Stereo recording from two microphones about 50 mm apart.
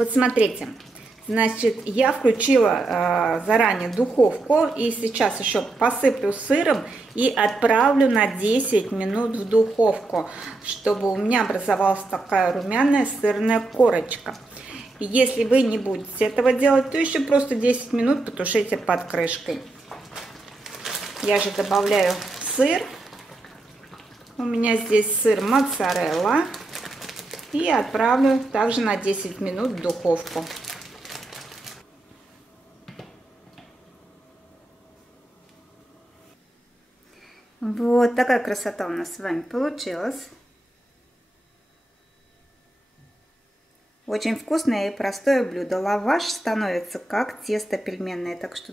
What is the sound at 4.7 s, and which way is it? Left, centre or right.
A woman's voice, right.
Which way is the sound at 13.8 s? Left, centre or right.
Right.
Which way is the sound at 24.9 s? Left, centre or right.
Right.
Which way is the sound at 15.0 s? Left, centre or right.
Right.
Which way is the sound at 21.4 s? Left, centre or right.
Centre.